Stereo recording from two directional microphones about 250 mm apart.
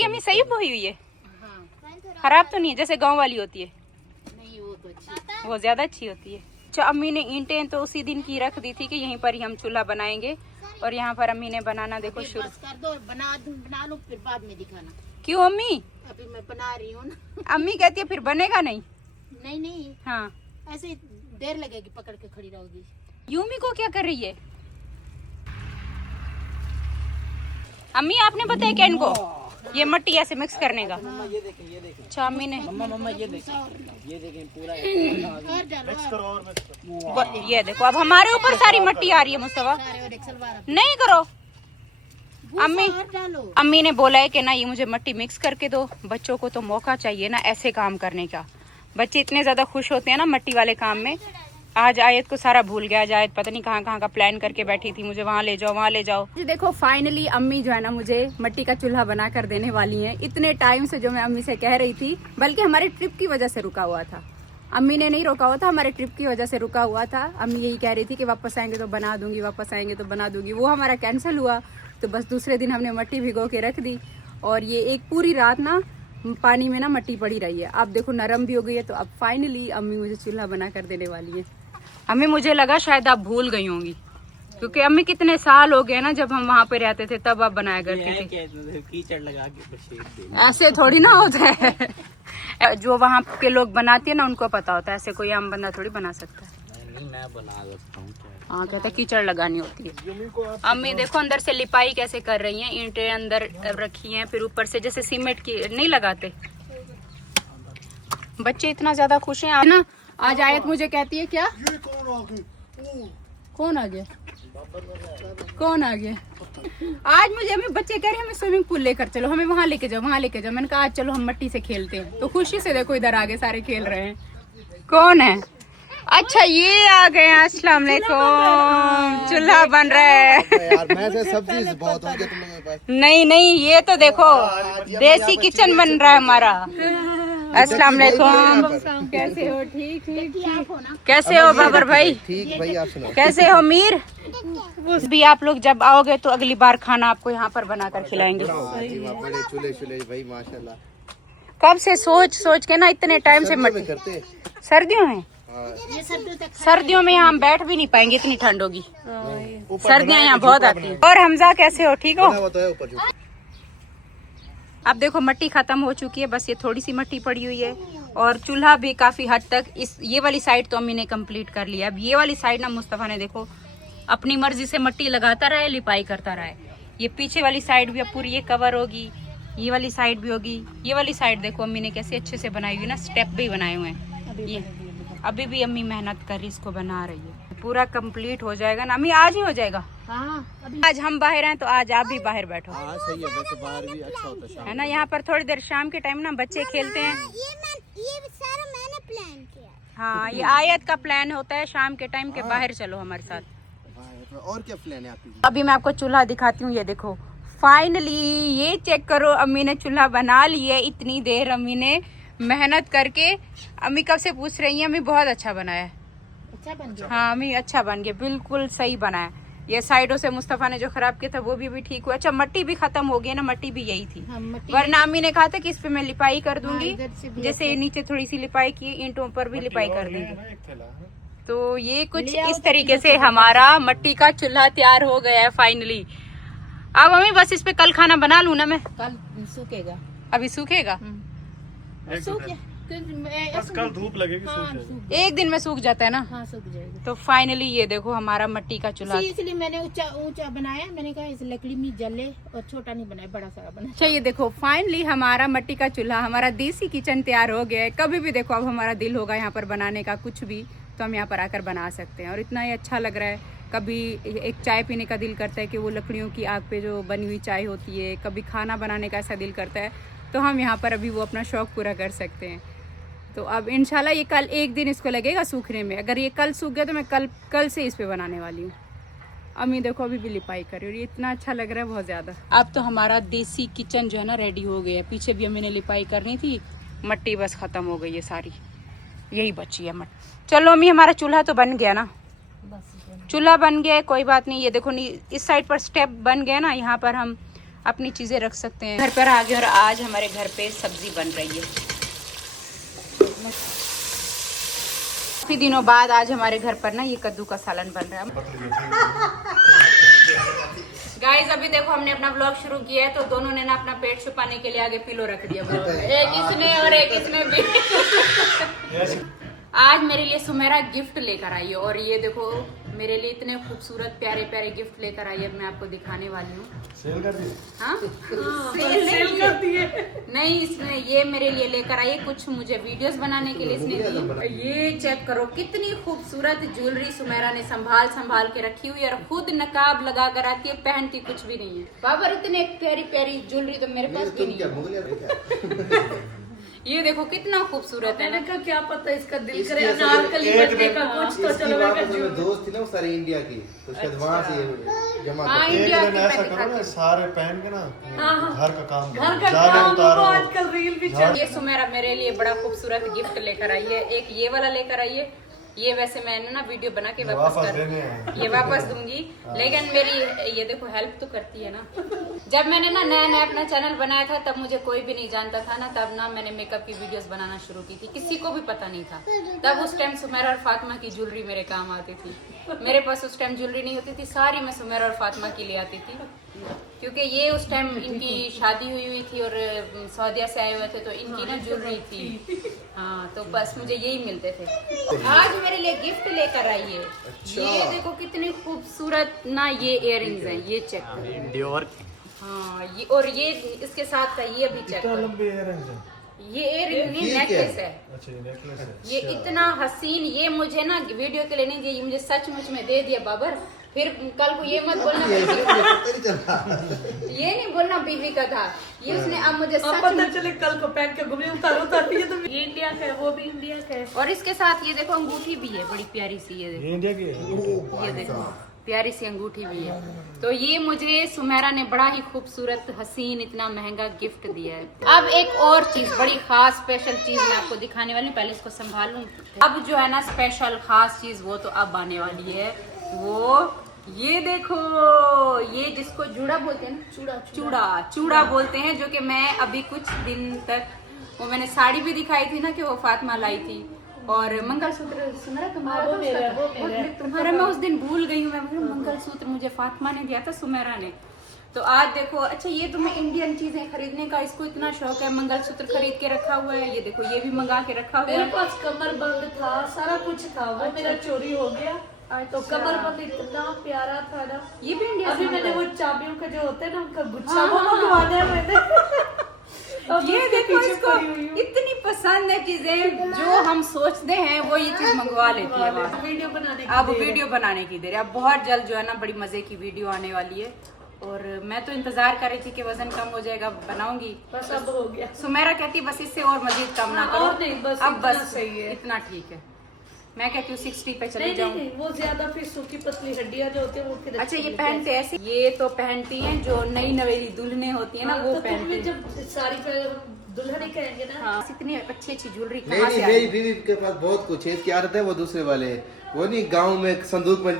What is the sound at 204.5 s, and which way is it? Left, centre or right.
A woman's voice, centre.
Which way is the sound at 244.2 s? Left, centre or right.
Right.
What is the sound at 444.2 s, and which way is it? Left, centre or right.
A woman's voice, centre.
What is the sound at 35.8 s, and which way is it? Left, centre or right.
Speech, right.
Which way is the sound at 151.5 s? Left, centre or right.
Centre.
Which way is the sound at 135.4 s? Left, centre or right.
Centre.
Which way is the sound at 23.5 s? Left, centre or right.
Centre.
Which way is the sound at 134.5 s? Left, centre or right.
Right.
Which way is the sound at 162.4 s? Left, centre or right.
Right.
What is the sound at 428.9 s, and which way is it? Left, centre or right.
A woman's voice, centre.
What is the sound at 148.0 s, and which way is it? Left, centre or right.
A woman's voice, right.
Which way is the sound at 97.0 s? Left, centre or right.
Centre.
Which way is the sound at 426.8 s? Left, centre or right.
Right.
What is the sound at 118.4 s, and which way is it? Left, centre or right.
A woman's voice, centre.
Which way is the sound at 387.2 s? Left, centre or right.
Centre.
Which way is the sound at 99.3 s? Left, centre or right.
Centre.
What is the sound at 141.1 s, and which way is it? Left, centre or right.
A woman's voice, centre.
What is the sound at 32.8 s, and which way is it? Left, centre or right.
A woman's voice, right.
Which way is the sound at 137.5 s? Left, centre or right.
Centre.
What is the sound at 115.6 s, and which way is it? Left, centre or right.
Speech, centre.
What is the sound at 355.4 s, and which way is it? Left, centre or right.
A woman's voice, centre.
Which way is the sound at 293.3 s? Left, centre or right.
Centre.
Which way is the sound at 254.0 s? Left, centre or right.
Centre.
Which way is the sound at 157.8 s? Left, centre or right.
Right.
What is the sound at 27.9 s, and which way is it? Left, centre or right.
A woman's voice, centre.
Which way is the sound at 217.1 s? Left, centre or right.
Centre.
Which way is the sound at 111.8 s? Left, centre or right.
Left.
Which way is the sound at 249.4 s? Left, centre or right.
Left.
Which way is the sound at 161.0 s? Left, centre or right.
Centre.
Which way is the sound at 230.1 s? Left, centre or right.
Right.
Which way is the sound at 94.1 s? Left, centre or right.
Centre.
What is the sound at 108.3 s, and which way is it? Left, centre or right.
A woman's voice, centre.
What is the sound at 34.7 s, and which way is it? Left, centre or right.
A woman's voice, right.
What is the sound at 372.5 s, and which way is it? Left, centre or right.
A woman's voice, right.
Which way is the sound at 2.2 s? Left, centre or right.
Centre.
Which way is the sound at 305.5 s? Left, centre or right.
Centre.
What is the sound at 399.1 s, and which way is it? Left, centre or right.
A woman's voice, centre.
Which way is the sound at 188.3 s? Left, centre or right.
Centre.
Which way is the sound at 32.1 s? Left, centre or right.
Centre.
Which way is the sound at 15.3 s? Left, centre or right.
Centre.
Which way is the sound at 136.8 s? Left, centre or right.
Right.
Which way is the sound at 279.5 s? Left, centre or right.
Centre.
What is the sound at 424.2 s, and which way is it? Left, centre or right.
A woman's voice, centre.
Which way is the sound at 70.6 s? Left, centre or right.
Centre.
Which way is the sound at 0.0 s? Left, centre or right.
Centre.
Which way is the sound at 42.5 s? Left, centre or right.
Right.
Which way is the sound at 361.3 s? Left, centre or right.
Centre.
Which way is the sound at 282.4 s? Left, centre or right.
Centre.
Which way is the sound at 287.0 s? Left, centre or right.
Centre.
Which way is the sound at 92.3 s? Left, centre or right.
Centre.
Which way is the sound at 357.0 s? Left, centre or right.
Right.